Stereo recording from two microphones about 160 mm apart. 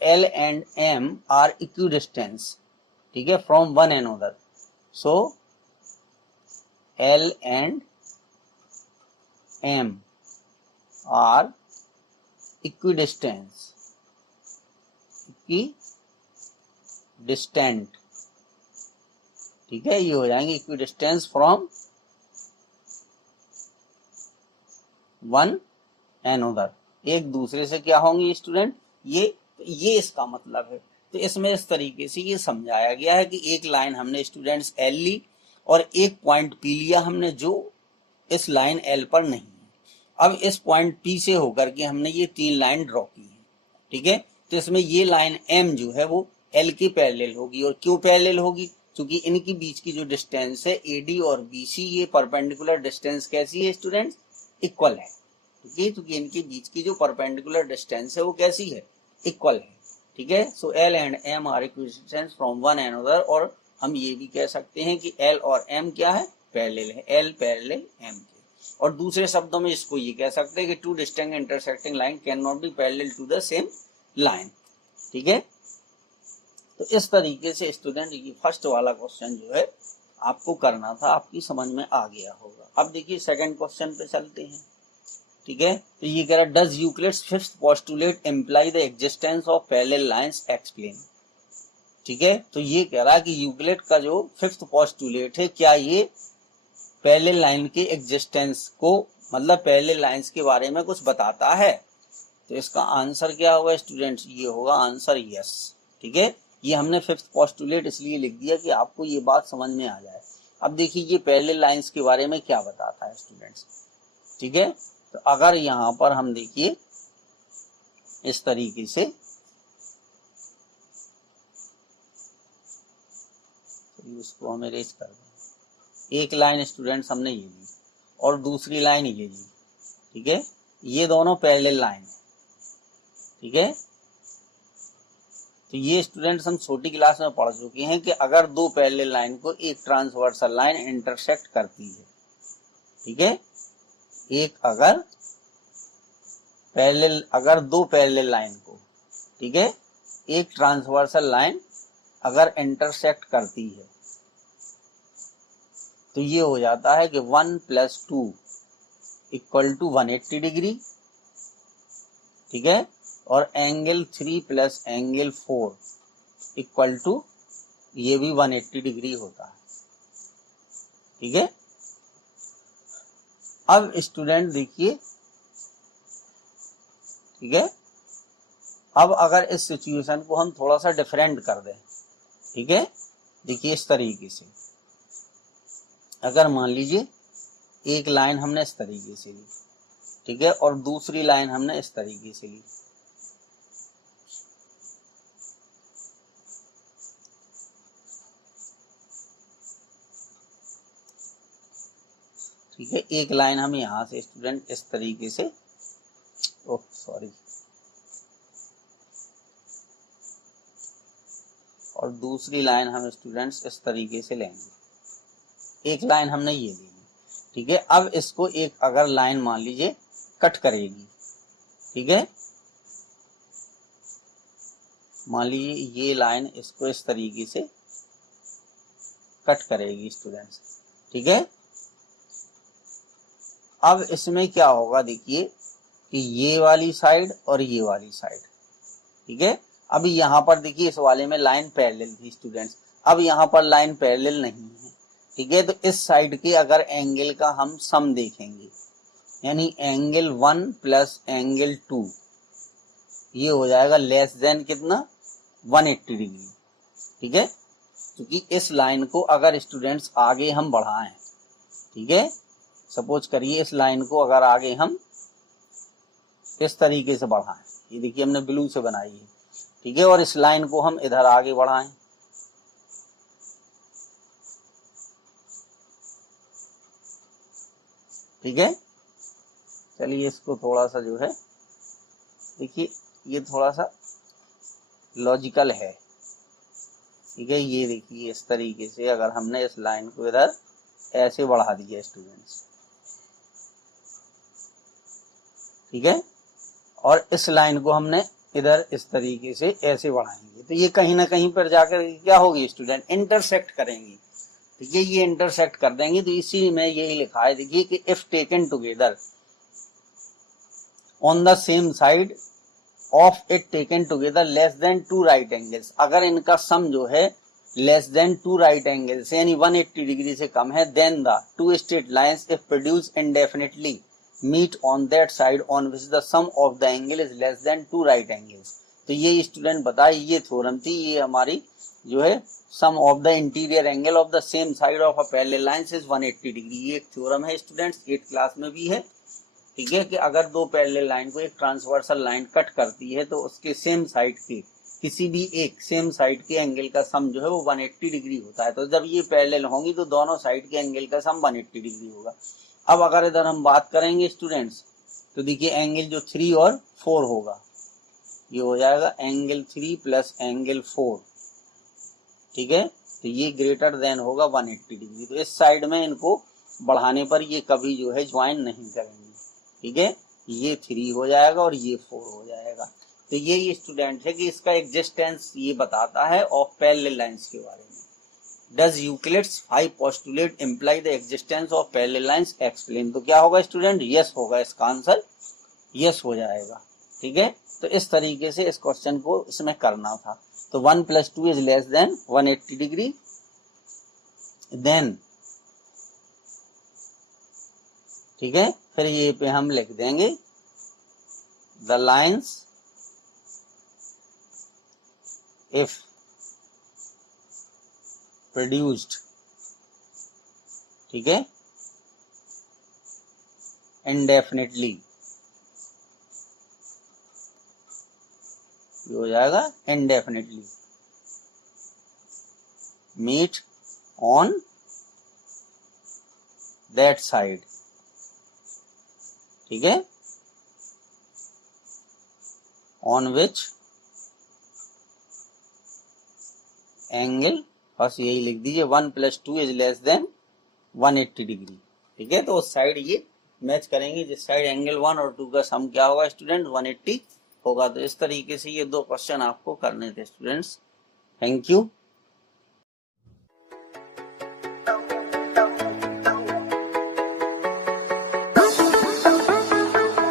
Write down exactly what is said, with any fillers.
L and M are equidistant, ठीक है, from one another. So L and M are equidistant, equidistant, ठीक है, ये हो जाएंगे equidistant from one another, एक दूसरे से क्या होंगे स्टूडेंट, ये ये इसका मतलब है. तो इसमें इस तरीके से ये समझाया गया है कि एक लाइन हमने स्टूडेंट्स L ली और एक पॉइंट P लिया हमने जो इस लाइन L पर नहीं है. अब इस पॉइंट P से होकर के हमने ये तीन लाइन ड्रॉ की है, ठीक है. तो इसमें ये लाइन M जो है वो L की पैरेलल होगी. और क्यों पैरेलल होगी, क्योंकि इनकी बीच की जो डिस्टेंस है A D और B C, ये परपेंडिकुलर डिस्टेंस कैसी है स्टूडेंट्स, इक्वल है, ठीक है. क्योंकि इनके बीच की जो परपेंडिकुलर डिस्टेंस है वो कैसी है, इक्वल है, ठीक है. सो L and M are equidistant from one another. और हम ये भी कह सकते हैं कि L और M क्या है, पैरेलल है, L पैरेलल M के. और दूसरे शब्दों में इसको ये कह सकते हैं कि two distinct intersecting line can not be parallel to the same line, ठीक है. तो इस तरीके से स्टूडेंट ये फर्स्ट वाला क्वेश्चन जो है आपको करना था, आपकी समझ में आ गया होगा. अब देखिए सेकंड क्वेश्चन पे चलते हैं, ठीक है. तो ये कह रहा है does Euclid's fifth postulate imply the existence of parallel lines, explain, ठीक है. तो ये कह रहा है कि यूक्लिड का जो फिफ्थ पोस्टुलेट है, क्या ये पैरेलल लाइन के एग्जिस्टेंस को, मतलब पैरेलल लाइंस के बारे में कुछ बताता है. तो इसका आंसर क्या होगा स्टूडेंट्स, ये होगा आंसर यस, ठीक है. ये हमने फिफ्थ पोस्टुलेट इसलिए लिख दिया कि आपको ये बात समझ में आ जाए. अब देखिए ये पैरेलल लाइंस के बारे में क्या बताता है स्टूडेंट्स, ठीक है. तो अगर यहाँ पर हम देखिए इस तरीके से, तो इसको हम इरेज कर दें. एक लाइन स्टूडेंट्स हमने ये ली और दूसरी लाइन ये ली, ठीक है. ये दोनों पैरेलल लाइन है, ठीक है. तो ये स्टूडेंट्स हम छोटी क्लास में पढ़ चुके हैं कि अगर दो पैरेलल लाइन को एक ट्रांसवर्सल लाइन इंटरसेक्ट करती है, ठीक है. एक अगर पैरेलल अगर दो पैरेलल लाइन को, ठीक है, एक ट्रांसवर्सल लाइन अगर इंटरसेक्ट करती है, तो ये हो जाता है कि one plus two equal to one eighty degree, ठीक है. और angle three plus angle four equal to ये भी वन एट्टी डिग्री होता है, ठीक है. अब स्टूडेंट देखिए, ठीक है. अब अगर इस सिचुएशन को हम थोड़ा सा डिफरेंट कर दें, ठीक है. देखिए इस तरीके से, अगर मान लीजिए एक लाइन हमने इस तरीके से ली, ठीक है, और दूसरी लाइन हमने इस तरीके से ली, ठीक है. एक लाइन हम यहां से स्टूडेंट इस तरीके से, ओह सॉरी, और दूसरी लाइन हम स्टूडेंट्स इस तरीके से लेंगे. एक लाइन हमने ये ली, ठीक है. अब इसको एक अगर लाइन मान लीजिए कट करेगी, ठीक है. मान लीजिए ये लाइन इसको इस तरीके से कट करेगी स्टूडेंट्स, ठीक है. अब इसमें क्या होगा, देखिए कि ये वाली साइड और ये वाली साइड, ठीक है। अभी यहाँ पर देखिए इस वाले में लाइन पैरेलल थी स्टूडेंट्स, अब यहाँ पर लाइन पैरेलल नहीं है, ठीक है। तो इस साइड के अगर एंगल का हम सम देखेंगे, यानी angle one plus angle two, ये हो जाएगा लेस देन कितना, वन एट्टी डिग्री, ठीक है। क्योंकि इस लाइन को अगर स्टूडेंट्स आगे हम बढ़ाएं, ठीक है, सपोज करिए इस लाइन को अगर आगे हम इस तरीके से बढ़ाएं, ये देखिए हमने ब्लू से बनाई है, ठीक है, और इस लाइन को हम इधर आगे बढ़ाएं, ठीक है। चलिए इसको थोड़ा सा जो है, देखिए ये थोड़ा सा लॉजिकल है, ठीक है। ये देखिए इस तरीके से अगर हमने इस लाइन को इधर ऐसे बढ़ा दिया स्टूडेंट्स, ठीक है, और इस लाइन को हमने इधर इस तरीके से ऐसे बढ़ाएंगे, तो ये कहीं ना कहीं पर जाकर क्या होगी स्टूडेंट, इंटरसेक्ट करेंगी, ठीक है, ये इंटरसेक्ट कर देंगे। तो इसी में यही लिखा है, देखिए कि if taken together on the same side of it taken together less than to right angles, अगर इनका सम जो है less than to right angles यानी वन एट्टी डिग्री से कम है, then the two straight lines if produce indefinitely meet on that side on which the sum of the angle is less than two right angles। तो ये student बताए, ये theorem थी, ये हमारी जो है sum of the interior angle of the same side of a parallel lines is one eighty degree, ये एक थ्योरम है स्टूडेंट्स, एट क्लास में भी है, ठीक है, कि अगर दो पैरेलल लाइन को एक ट्रांसवर्सल लाइन कट करती है तो उसके सेम साइड के किसी भी एक सेम साइड के एंगल का सम जो है वो वन एट्टी डिग्री होता है। तो जब ये पैरेलल होंगी तो दोनों साइड के एंगल का सम वन एट्टी डिग्री होगा। अब अगर इधर हम बात करेंगे स्टूडेंट्स, तो देखिए एंगल जो थ्री और फोर होगा, ये हो जाएगा angle three plus angle four, ठीक है, तो ये ग्रेटर देन होगा वन एट्टी डिग्री। तो इस साइड में इनको बढ़ाने पर ये कभी जो है ज्वाइन नहीं करेंगे, ठीक है, ये थ्री हो जाएगा और ये फोर हो जाएगा। तो ये स्टूडेंट है कि इसका एग्जिस्टेंस ये बताता है ऑफ पैरेलल लाइंस के बारे में। Does Euclid's five postulate imply the existence of parallel lines? Explain। तो क्या होगा स्टूडेंट, यस होगा, इसका आंसर यस हो जाएगा, ठीक है। तो इस तरीके से इस क्वेश्चन को इसमें करना था। तो one plus two is less than one eighty degree, then ठीक है, फिर ये पे हम लिख देंगे द लाइन्स इफ produced, ठीक है, indefinitely, ये हो जाएगा indefinitely meet on that side, ठीक है, on which angle, बस यही लिख दीजिए one plus two is less than one eighty degree, ठीक है। तो उस साइड ये मैच करेंगे जिस साइड एंगल वन और टू का सम क्या होगा स्टूडेंट, वन एट्टी होगा। तो इस तरीके से ये दो क्वेश्चन आपको करने थे स्टूडेंट्स। Thank you.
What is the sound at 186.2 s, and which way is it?
Speech, 25° left (ahead or behind).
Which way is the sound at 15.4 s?
30° left (ahead or behind).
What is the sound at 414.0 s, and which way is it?
Speech, 30° left (ahead or behind).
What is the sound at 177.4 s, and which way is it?
Speech, 25° left (ahead or behind).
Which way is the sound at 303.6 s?
30° left (ahead or behind).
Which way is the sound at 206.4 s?
25° left (ahead or behind).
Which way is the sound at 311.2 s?
25° left (ahead or behind).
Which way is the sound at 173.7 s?
25° left (ahead or behind).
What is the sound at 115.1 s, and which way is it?
Speech, 30° left (ahead or behind).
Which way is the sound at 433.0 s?
30° left (ahead or behind).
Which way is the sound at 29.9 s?
25° left (ahead or behind).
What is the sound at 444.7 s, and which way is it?
Speech, 40° left (ahead or behind).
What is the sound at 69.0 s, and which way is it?
Speech, 45° left (ahead or behind).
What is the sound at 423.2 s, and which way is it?
Speech, 30° left (ahead or behind).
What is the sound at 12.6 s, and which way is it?
Speech, 30° left (ahead or behind).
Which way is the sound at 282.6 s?
25° left (ahead or behind).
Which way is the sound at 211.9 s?
30° left (ahead or behind).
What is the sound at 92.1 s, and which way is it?
Speech, 35° left (ahead or behind).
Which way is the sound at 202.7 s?
25° left (ahead or behind).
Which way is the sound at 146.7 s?
25° left (ahead or behind).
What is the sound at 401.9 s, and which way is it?
Speech, 25° left (ahead or behind).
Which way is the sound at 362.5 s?
30° left (ahead or behind).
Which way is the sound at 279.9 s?
25° left (ahead or behind).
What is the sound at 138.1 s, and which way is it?
A man's voice, 30° left (ahead or behind).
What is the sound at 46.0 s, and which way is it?
Speech, 40° left (ahead or behind).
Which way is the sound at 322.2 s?
25° left (ahead or behind).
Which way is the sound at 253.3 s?
30° left (ahead or behind).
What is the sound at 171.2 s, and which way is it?
Speech, 30° left (ahead or behind).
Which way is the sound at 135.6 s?
30° left (ahead or behind).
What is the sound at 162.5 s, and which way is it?
Speech, 30° left (ahead or behind).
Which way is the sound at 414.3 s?
25° left (ahead or behind).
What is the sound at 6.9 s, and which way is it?
Speech, 30° left (ahead or behind).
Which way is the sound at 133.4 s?
35° left (ahead or behind).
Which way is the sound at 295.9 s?
25° left (ahead or behind).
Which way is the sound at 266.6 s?
25° left (ahead or behind).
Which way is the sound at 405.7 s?
30° left (ahead or behind).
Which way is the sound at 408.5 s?
25° left (ahead or behind).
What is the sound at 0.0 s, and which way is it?
Speech, 30° left (ahead or behind).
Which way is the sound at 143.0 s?
25° left (ahead or behind).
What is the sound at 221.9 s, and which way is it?
Speech, 30° left (ahead or behind).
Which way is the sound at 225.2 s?
25° left (ahead or behind).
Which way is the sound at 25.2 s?
30° left (ahead or behind).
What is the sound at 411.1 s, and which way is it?
Speech, 25° left (ahead or behind).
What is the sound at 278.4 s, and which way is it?
Speech, 25° left (ahead or behind).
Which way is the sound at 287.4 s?
25° left (ahead or behind).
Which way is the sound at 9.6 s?
30° left (ahead or behind).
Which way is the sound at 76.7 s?
25° left (ahead or behind).